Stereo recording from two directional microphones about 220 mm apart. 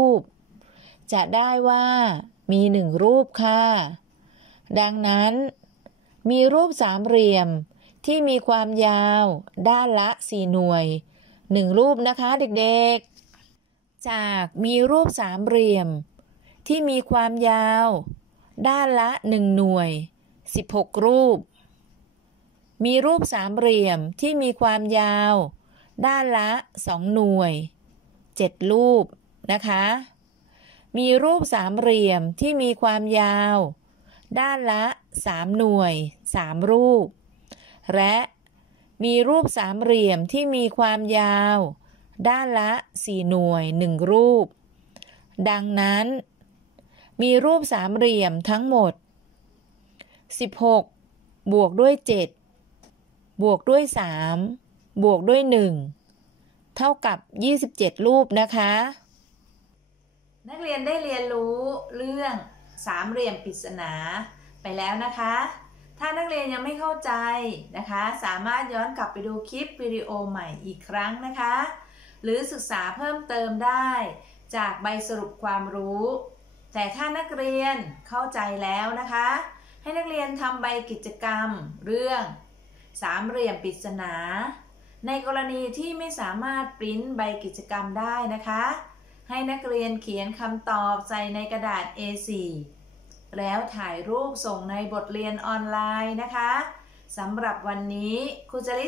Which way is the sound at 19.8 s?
25° right (ahead or behind).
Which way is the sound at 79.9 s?
5° right (ahead or behind).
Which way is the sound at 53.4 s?
25° right (ahead or behind).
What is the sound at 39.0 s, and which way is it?
A woman's voice, 25° right (ahead or behind).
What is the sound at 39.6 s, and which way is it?
Speech, 25° right (ahead or behind).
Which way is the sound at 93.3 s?
5° right (ahead or behind).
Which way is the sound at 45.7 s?
20° right (ahead or behind).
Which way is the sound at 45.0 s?
20° right (ahead or behind).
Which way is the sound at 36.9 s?
25° right (ahead or behind).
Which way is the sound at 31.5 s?
25° right (ahead or behind).